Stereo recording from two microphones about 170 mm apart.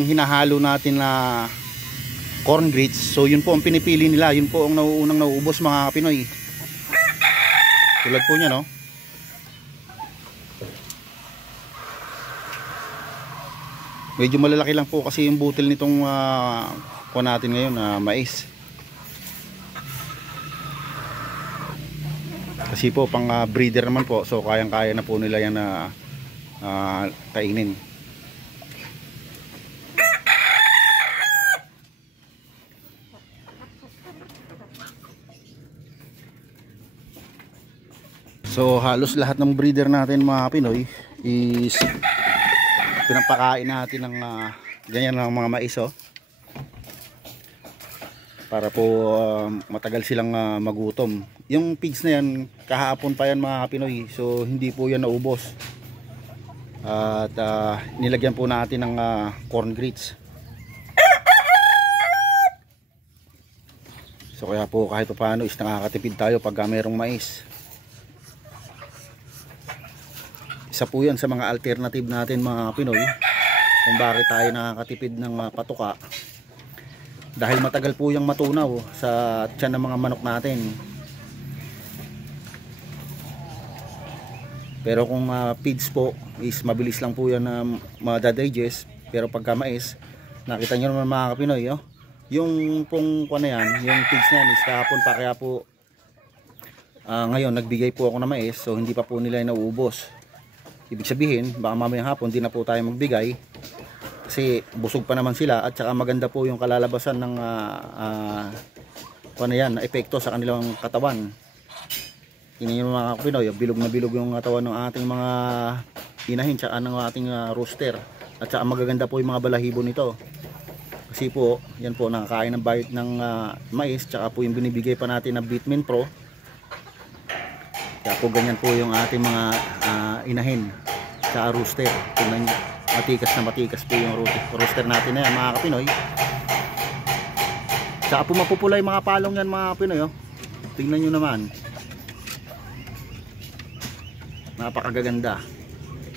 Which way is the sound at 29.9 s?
65° left (ahead or behind).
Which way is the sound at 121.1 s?
5° right (ahead or behind).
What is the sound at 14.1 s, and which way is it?
Speech, 5° left (ahead or behind).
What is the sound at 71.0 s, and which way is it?
Speech, centre (ahead or behind).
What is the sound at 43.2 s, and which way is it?
Speech, 5° left (ahead or behind).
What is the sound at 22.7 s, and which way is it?
Speech, 5° left (ahead or behind).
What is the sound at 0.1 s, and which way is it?
Speech, 5° left (ahead or behind).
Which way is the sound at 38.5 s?
5° left (ahead or behind).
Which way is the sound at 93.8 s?
45° right (ahead or behind).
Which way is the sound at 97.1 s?
Centre (ahead or behind).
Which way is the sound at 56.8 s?
Centre (ahead or behind).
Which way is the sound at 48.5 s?
5° right (ahead or behind).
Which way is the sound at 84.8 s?
Centre (ahead or behind).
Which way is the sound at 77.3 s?
Centre (ahead or behind).